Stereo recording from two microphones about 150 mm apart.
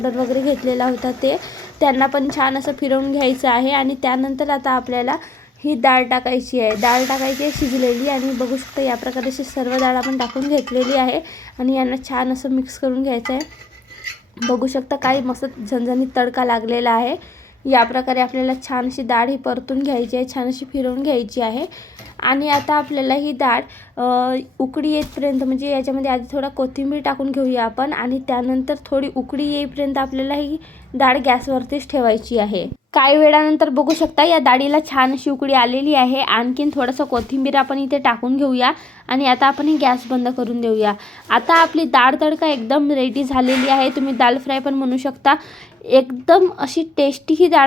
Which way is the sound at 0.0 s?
25° left (ahead or behind).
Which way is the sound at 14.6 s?
15° left (ahead or behind).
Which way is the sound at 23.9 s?
15° left (ahead or behind).